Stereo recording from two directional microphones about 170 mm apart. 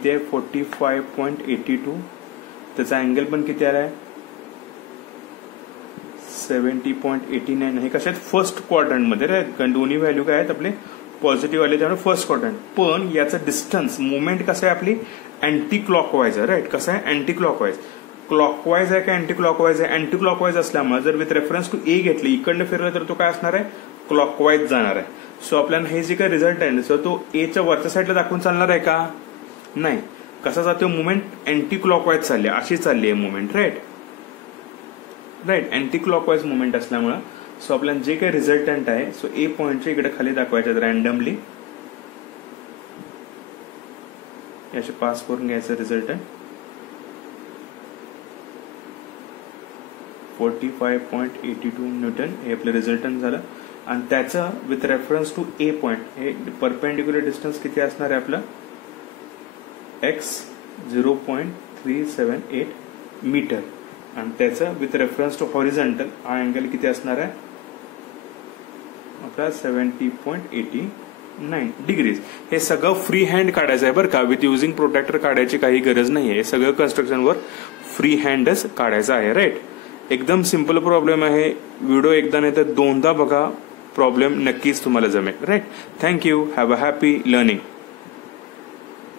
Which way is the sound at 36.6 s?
35° left (ahead or behind).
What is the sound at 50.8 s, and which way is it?
Speech, 40° left (ahead or behind).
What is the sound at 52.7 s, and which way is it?
Speech, 40° left (ahead or behind).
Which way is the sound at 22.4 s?
50° left (ahead or behind).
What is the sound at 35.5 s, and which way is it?
Speech, 55° left (ahead or behind).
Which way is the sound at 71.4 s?
55° left (ahead or behind).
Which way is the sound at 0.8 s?
45° left (ahead or behind).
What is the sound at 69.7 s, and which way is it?
Speech, 40° left (ahead or behind).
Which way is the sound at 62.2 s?
35° left (ahead or behind).